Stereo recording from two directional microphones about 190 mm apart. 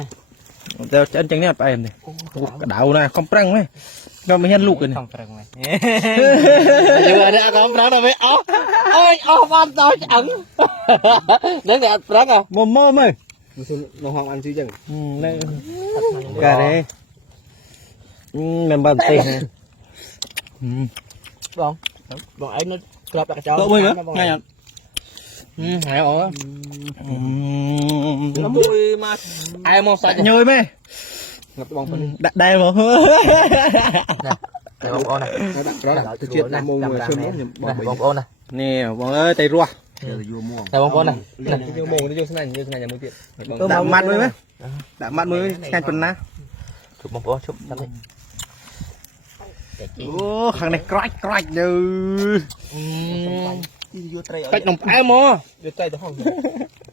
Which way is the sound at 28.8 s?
60° right (ahead or behind).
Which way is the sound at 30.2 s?
50° left (ahead or behind).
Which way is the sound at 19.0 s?
50° left (ahead or behind).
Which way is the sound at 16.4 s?
55° left (ahead or behind).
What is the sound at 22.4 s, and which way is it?
Speech, 35° right (ahead or behind).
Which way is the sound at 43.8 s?
15° right (ahead or behind).